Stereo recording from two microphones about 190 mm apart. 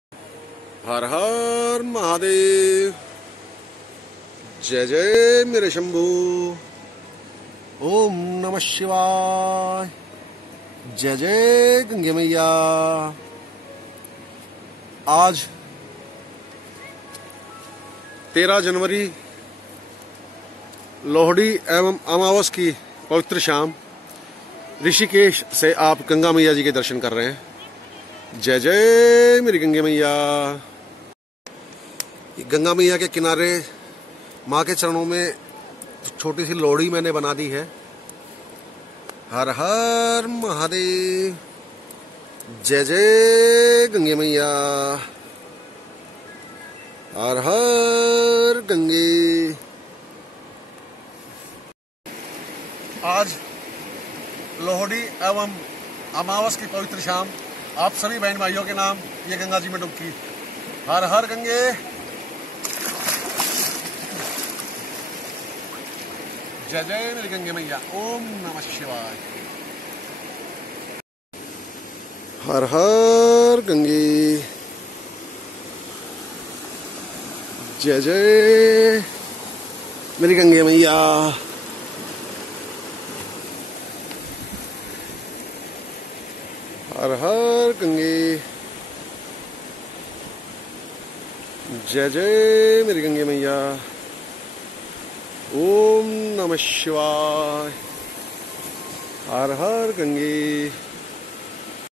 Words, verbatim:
हर हर महादेव, जय जय मेरे शंभू। ओम नमः शिवाय, जय जय गंगे मैया। आज तेरह जनवरी लोहड़ी एवं अमावस की पवित्र शाम ऋषिकेश से आप गंगा मैया जी के दर्शन कर रहे हैं। जय जय मेरी गंगे मैया। गंगा मैया के किनारे माँ के चरणों में छोटी सी लोहड़ी मैंने बना दी है। हर हर महादेव, जय जय गंगे मैया। हर हर गंगे। आज लोहड़ी एवं अमावस की पवित्र शाम आप सभी बहन भाइयों के नाम ये गंगा जी में डुबकी। हर हर गंगे, जय जय मेरी गंगे मैया। ओम नमः शिवाय। हर हर गंगे, जय जय मेरी गंगे मैया। हर हर गंगे, जय जय मेरी गंगे मैया। ओम नमः शिवाय। हर हर गंगे।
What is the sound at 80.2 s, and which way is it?
Speech, 10° right (ahead or behind).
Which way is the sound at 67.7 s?
10° right (ahead or behind).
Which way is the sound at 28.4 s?
Centre (ahead or behind).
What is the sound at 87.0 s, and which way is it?
Speech, 5° right (ahead or behind).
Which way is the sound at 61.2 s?
5° right (ahead or behind).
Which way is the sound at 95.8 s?
10° right (ahead or behind).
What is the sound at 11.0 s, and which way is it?
Speech, 25° right (ahead or behind).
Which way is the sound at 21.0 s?
5° right (ahead or behind).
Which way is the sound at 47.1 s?
25° right (ahead or behind).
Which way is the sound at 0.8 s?
Centre (ahead or behind).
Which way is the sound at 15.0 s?
25° right (ahead or behind).